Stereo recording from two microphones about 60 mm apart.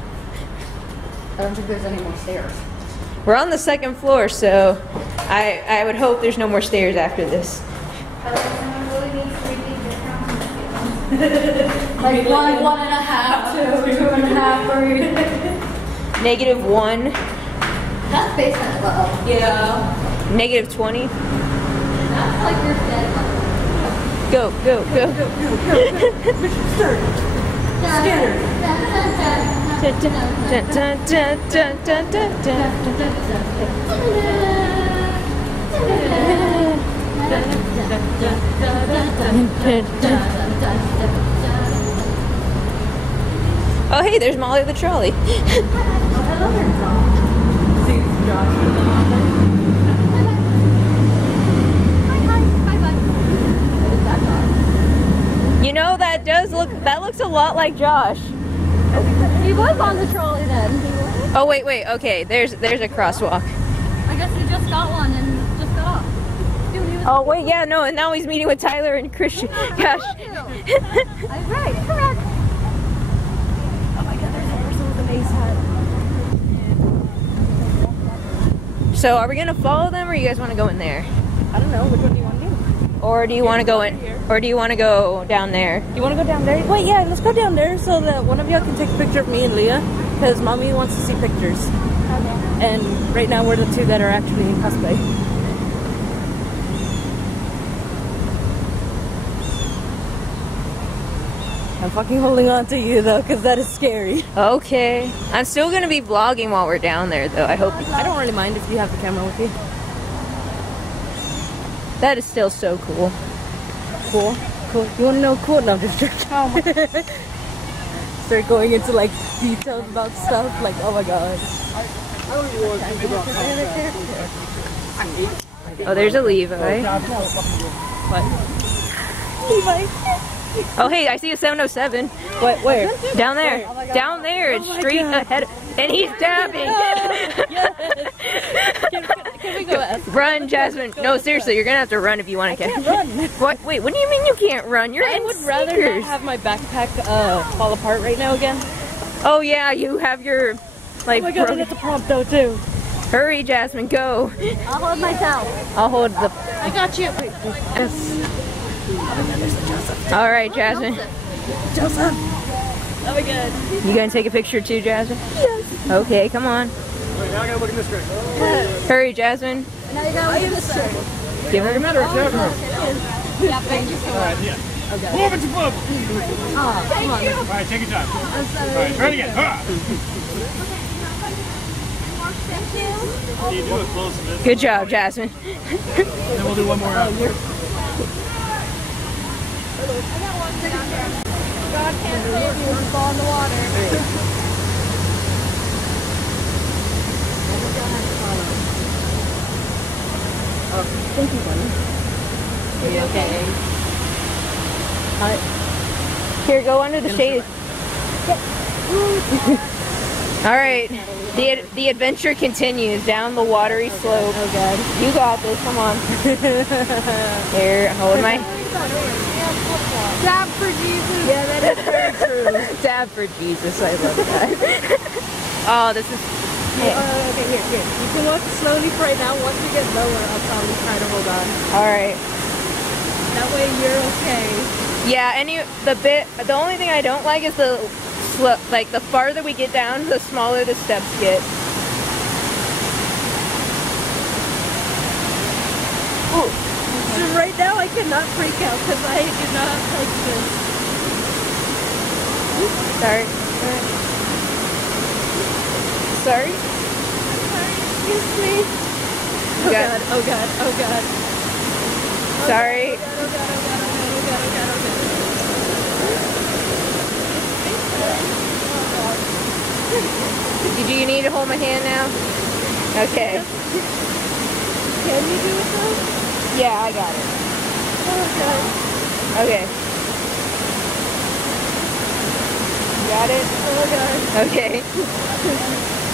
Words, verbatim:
I don't think there's any more stairs. We're on the second floor, so I, I would hope there's no more stairs after this. Like one, one and a half, two, two and a half, three. Negative one. That's basement level. Yeah. Negative twenty. That's like your dead level. Go, go, go. Go, go, go, go. Mission start. Scanner. Oh hey, there's Molly the trolley. You know, that does look, that looks a lot like Josh. He was on the trolley then. Oh wait, wait, okay, there's there's a crosswalk. I guess he just got one and just got off. Dude, he was oh wait, yeah, no, and now he's meeting with Tyler and Christian. Yeah, gosh. I'm right, correct. Oh my god, there's a person with an ace hat. So are we gonna follow them, or you guys want to go in there? I don't know. Which one do you want to do? Or do you want to go in? Or do you want to go down there? Do you want to go down there? Wait, yeah, let's go down there so that one of y'all can take a picture of me and Leah, because Mommy wants to see pictures. Okay. And right now we're the two that are actually in cosplay. I'm fucking holding on to you though, because that is scary. Okay. I'm still going to be vlogging while we're down there though. I hope. I don't really mind if you have the camera with you. That is still so cool. Cool? Cool. You want to know cool? No, I'm just joking. Oh. Start going into like details about stuff. Like, oh my god. Oh, there's a Levi. What? Levi. Oh, hey, I see a seven oh seven. What? Where? Down there. Oh Down there. It's oh straight god. ahead. And he's dabbing. Oh, yes. Can, can we go ask? Run, Jasmine. No, seriously, you're gonna have to run if you want to catch. Run. What? Wait, what do you mean you can't run? You're I in would sneakers. rather not have my backpack uh, fall apart right now again. Oh yeah, you have your like. Oh my god, I have to prompt though too. Hurry, Jasmine, go. I'll hold myself. I'll hold the. I got you. Wait, wait. Yes. All right, Jasmine. Joseph. Oh my god. You gonna take a picture too, Jasmine? Yes. Okay, come on. Wait, now I gotta look at this straight. Yes. Hurry, Jasmine. Now you gotta look at this straight. Give her a matter of Jasmine. Yeah, thank you so much. Alright, yeah. Okay. Move it to move. Oh, thank come on. you. Alright, take your time. I'm sorry. Alright, try it again. Ah. Thank you. Can you do a close a bit? Good job, Jasmine. Then we'll do one more. Oh, you're... I got one. God can't save you if you fall in the water. Oh, thank you, buddy. Are you okay? Hi. Here, go under the shade. All right, the the adventure continues down the watery okay. slope. Oh God, you got this. Come on. Here, hold my. Dab for Jesus. Yeah, that is very true. Dab for Jesus. I love that. Oh, this is. Yeah. Uh, okay, here, here. You can walk slowly for right now. Once we get lower, I'll probably try to hold on. All right. That way you're okay. Yeah. Any the bit. The only thing I don't like is the. Like, the farther we get down, the smaller the steps get. Ooh. So right now I cannot freak out because I do not like this. Sorry. Sorry? Sorry. Excuse me. Oh god. god, oh god, oh god. Oh Sorry. God, oh god, oh god, oh god, oh god, oh god, oh god. Do you need to hold my hand now? Okay. Can you do it though? Yeah, I got it. Oh god. Okay. You got it? Oh god. Okay.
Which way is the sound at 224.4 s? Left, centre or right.
Left.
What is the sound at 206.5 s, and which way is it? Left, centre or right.
Speech, left.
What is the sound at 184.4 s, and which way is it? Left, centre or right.
Speech, centre.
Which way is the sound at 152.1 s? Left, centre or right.
Right.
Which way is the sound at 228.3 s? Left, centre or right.
Left.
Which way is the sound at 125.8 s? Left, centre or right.
Centre.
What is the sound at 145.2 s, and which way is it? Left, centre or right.
Speech, right.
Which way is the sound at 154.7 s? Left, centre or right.
Right.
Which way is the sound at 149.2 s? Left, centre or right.
Centre.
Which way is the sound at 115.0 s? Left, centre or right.
Right.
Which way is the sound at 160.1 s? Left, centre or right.
Right.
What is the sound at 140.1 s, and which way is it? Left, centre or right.
Speech, centre.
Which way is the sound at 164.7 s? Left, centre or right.
Centre.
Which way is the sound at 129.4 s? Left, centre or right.
Right.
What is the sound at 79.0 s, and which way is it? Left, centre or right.
Speech, centre.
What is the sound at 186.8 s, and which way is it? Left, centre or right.
Speech, left.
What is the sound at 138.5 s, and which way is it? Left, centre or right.
A woman's voice, left.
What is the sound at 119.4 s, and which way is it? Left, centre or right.
Speech, right.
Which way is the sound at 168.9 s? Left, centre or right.
Centre.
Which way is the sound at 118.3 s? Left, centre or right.
Right.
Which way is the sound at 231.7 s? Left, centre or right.
Left.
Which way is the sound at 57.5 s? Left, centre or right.
Left.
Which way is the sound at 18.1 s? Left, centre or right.
Right.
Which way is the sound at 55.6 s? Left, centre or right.
Left.